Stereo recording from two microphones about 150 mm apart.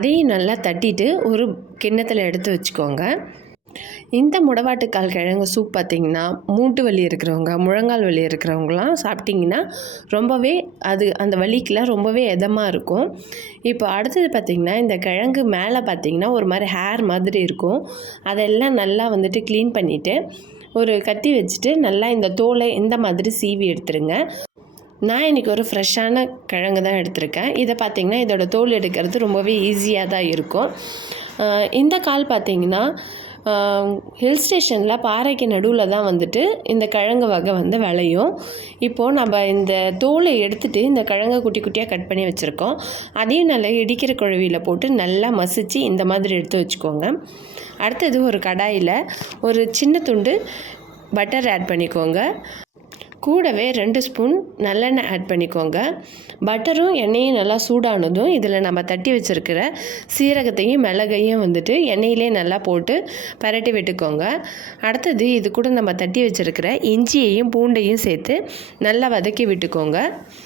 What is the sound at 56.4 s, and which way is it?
A woman's voice, 40° right (ahead or behind).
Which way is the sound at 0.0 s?
55° right (ahead or behind).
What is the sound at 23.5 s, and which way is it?
A woman's voice, 45° right (ahead or behind).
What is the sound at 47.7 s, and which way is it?
A woman's voice, 50° right (ahead or behind).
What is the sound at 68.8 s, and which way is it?
A woman's voice, 60° right (ahead or behind).